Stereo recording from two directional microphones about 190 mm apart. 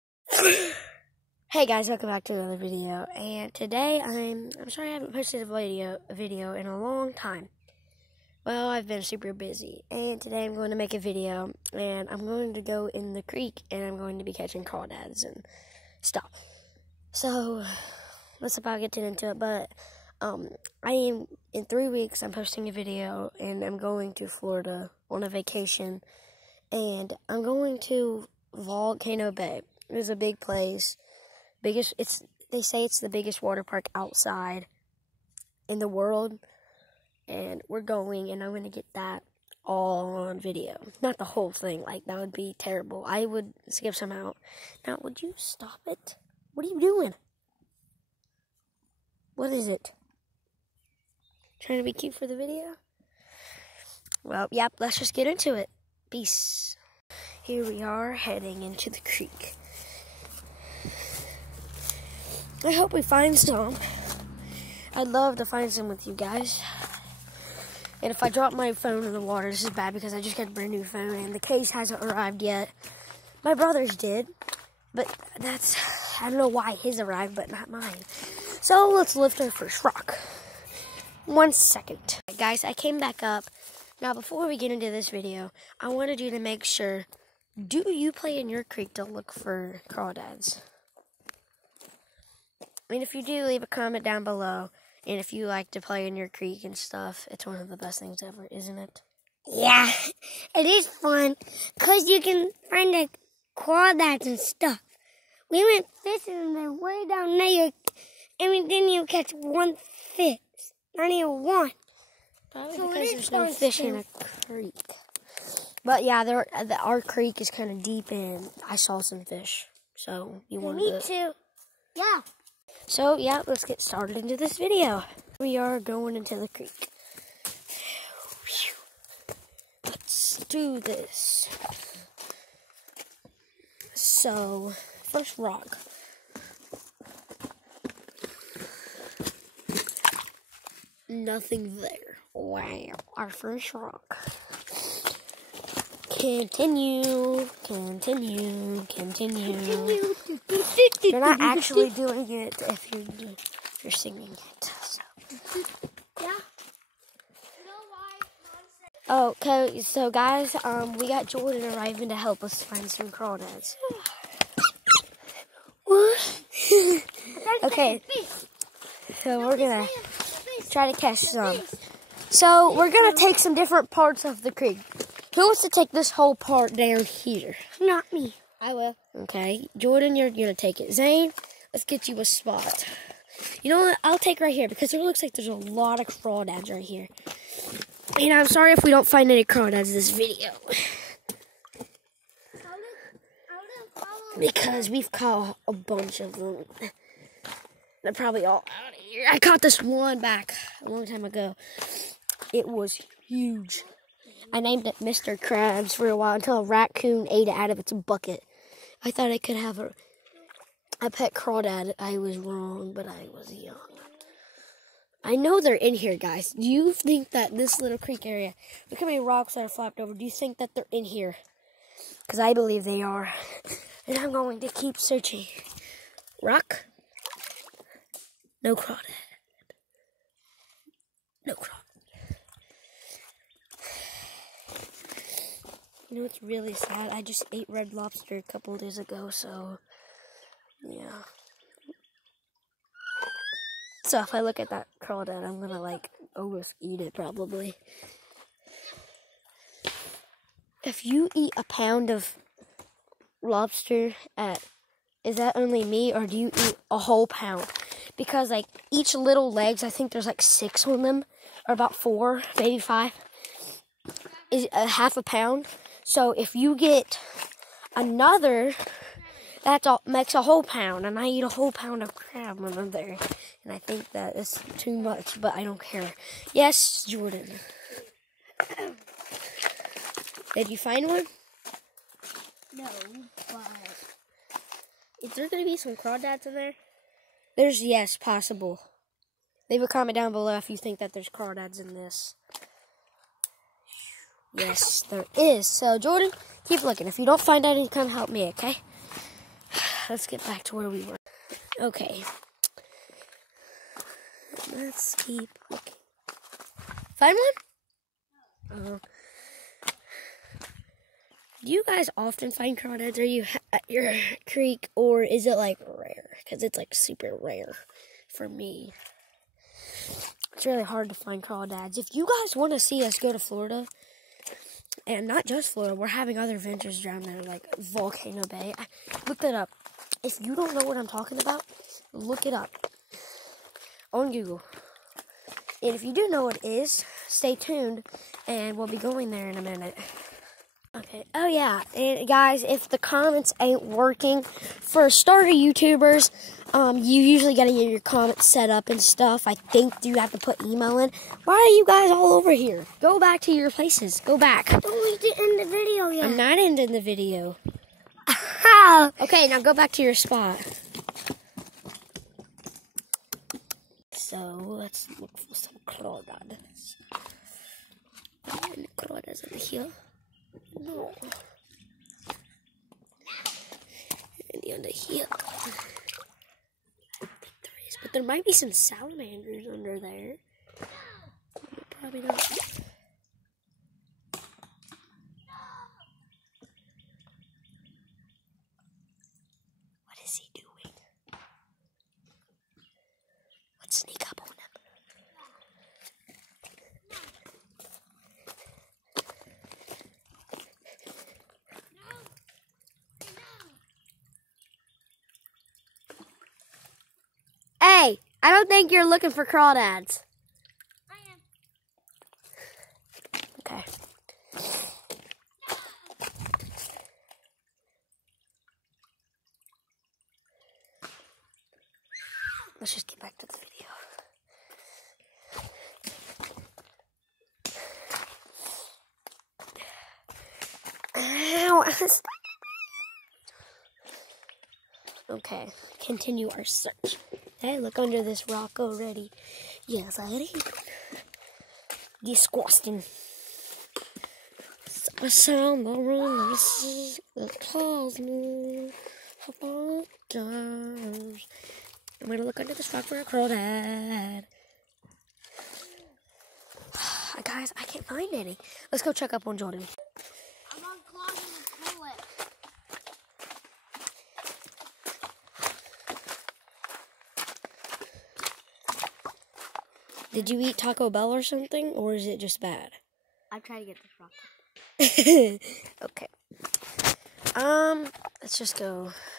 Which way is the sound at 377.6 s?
45° right (ahead or behind).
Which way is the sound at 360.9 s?
30° left (ahead or behind).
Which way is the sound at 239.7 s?
10° right (ahead or behind).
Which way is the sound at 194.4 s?
45° right (ahead or behind).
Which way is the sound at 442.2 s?
30° right (ahead or behind).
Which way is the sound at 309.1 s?
60° right (ahead or behind).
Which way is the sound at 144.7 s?
25° right (ahead or behind).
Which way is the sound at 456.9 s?
5° right (ahead or behind).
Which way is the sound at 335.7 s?
10° right (ahead or behind).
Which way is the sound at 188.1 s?
45° right (ahead or behind).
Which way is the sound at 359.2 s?
55° right (ahead or behind).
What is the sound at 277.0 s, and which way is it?
Speech, 40° right (ahead or behind).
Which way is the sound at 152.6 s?
35° left (ahead or behind).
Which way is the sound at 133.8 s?
50° right (ahead or behind).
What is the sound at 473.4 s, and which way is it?
A woman's voice, 5° left (ahead or behind).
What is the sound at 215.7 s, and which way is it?
Speech, 50° right (ahead or behind).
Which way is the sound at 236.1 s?
40° right (ahead or behind).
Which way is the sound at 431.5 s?
5° right (ahead or behind).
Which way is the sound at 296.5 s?
10° right (ahead or behind).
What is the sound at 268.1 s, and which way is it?
Speech, 20° left (ahead or behind).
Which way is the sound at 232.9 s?
45° right (ahead or behind).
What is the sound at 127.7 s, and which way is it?
Whispering, 40° right (ahead or behind).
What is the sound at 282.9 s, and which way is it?
Speech, 50° left (ahead or behind).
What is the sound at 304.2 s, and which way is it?
Walk, 45° right (ahead or behind).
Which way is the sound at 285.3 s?
55° right (ahead or behind).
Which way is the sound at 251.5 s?
30° left (ahead or behind).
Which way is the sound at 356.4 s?
45° right (ahead or behind).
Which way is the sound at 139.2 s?
50° left (ahead or behind).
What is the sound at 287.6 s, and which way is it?
Speech, 45° right (ahead or behind).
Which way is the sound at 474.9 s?
50° right (ahead or behind).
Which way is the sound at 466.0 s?
5° left (ahead or behind).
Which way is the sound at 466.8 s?
10° left (ahead or behind).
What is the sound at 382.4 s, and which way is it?
Speech, 40° left (ahead or behind).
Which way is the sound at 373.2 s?
30° left (ahead or behind).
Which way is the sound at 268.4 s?
Centre (ahead or behind).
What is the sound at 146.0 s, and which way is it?
Horse, 50° left (ahead or behind).